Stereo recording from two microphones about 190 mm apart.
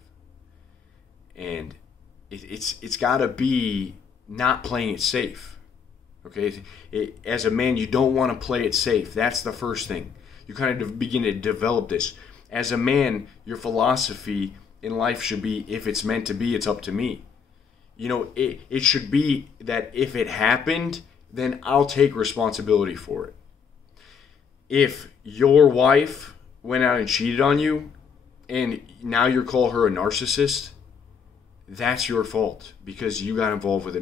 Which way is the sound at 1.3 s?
Centre (ahead or behind).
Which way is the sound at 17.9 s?
Centre (ahead or behind).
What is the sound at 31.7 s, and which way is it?
A man's voice, centre (ahead or behind).